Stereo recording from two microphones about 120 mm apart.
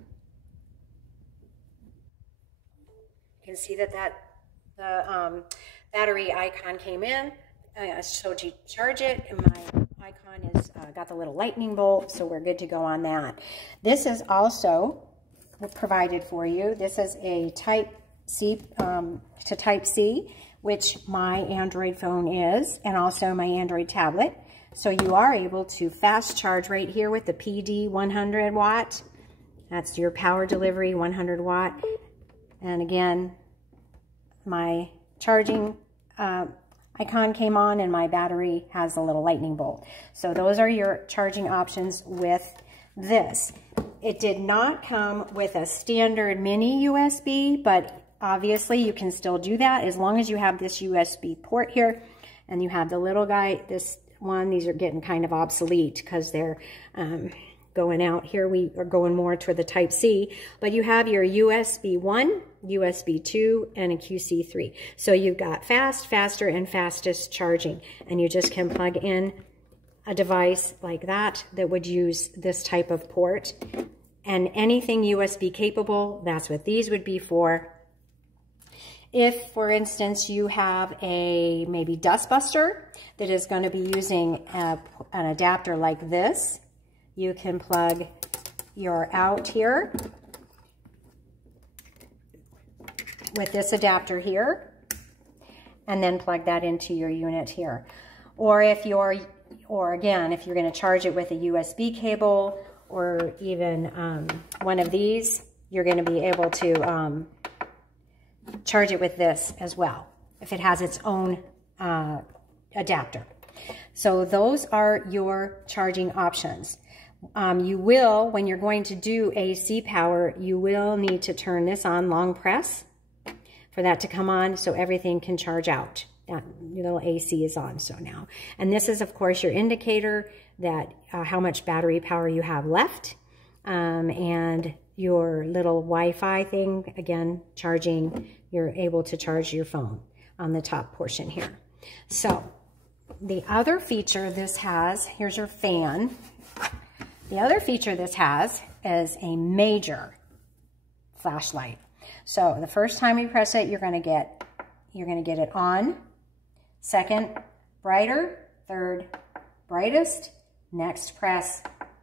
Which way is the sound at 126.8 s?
15° left (ahead or behind).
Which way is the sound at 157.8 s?
20° left (ahead or behind).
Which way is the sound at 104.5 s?
10° left (ahead or behind).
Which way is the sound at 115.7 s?
10° left (ahead or behind).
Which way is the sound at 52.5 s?
10° left (ahead or behind).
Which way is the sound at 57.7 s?
10° left (ahead or behind).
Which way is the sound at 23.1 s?
20° left (ahead or behind).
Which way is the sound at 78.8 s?
40° left (ahead or behind).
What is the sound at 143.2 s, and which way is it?
A woman's voice, 15° left (ahead or behind).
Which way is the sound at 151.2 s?
15° left (ahead or behind).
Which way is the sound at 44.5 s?
25° left (ahead or behind).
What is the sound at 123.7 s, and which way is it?
Speech, 10° left (ahead or behind).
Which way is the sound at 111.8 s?
20° left (ahead or behind).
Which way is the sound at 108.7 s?
5° left (ahead or behind).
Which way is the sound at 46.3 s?
15° left (ahead or behind).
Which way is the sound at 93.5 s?
30° left (ahead or behind).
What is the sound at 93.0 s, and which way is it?
Dishes, 45° left (ahead or behind).